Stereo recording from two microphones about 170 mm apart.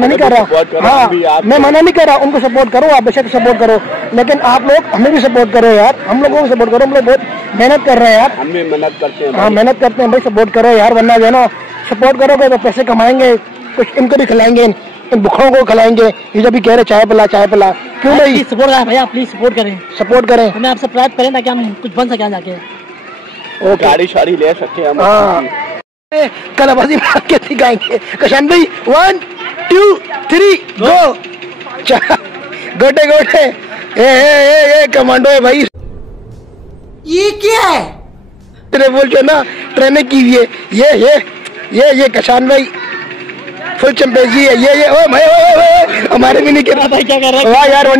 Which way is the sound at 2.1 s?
15° left (ahead or behind).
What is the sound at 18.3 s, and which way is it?
Speech, 20° left (ahead or behind).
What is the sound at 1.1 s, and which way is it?
A man's voice, 40° left (ahead or behind).